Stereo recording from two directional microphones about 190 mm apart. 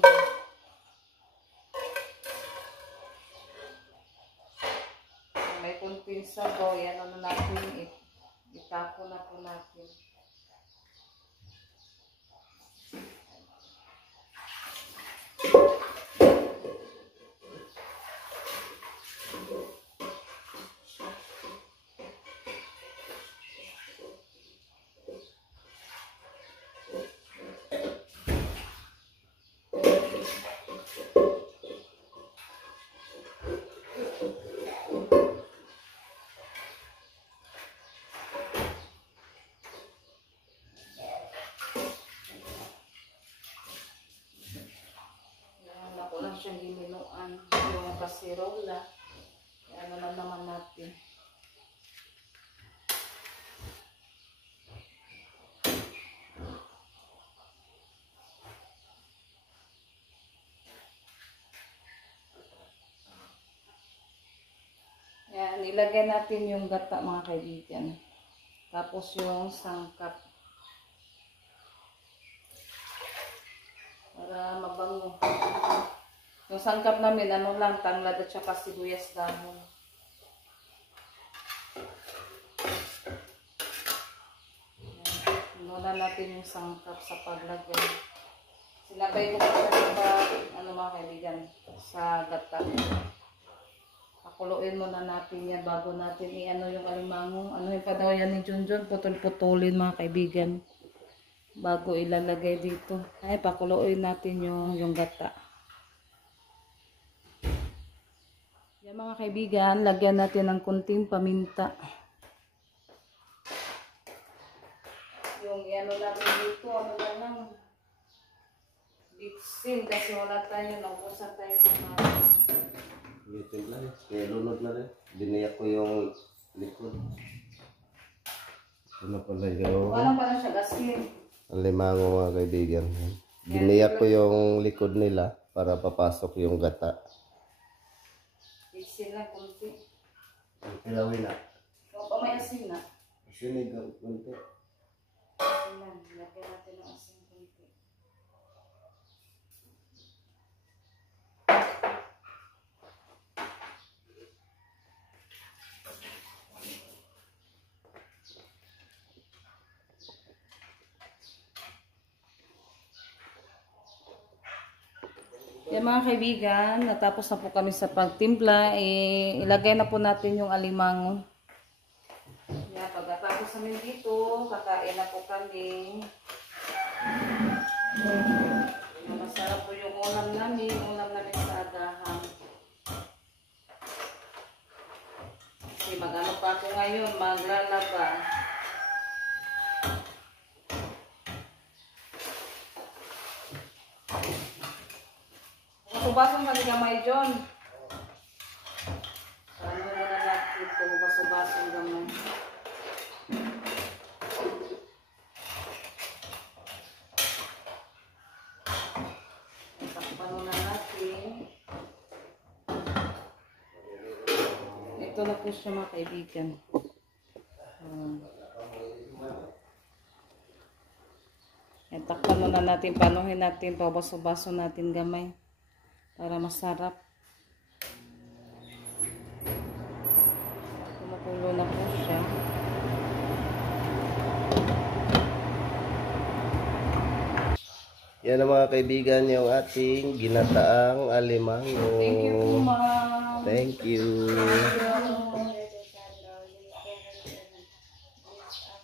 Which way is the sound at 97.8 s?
45° left (ahead or behind).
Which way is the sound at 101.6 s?
25° left (ahead or behind).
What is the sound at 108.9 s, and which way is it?
Speech, 30° left (ahead or behind).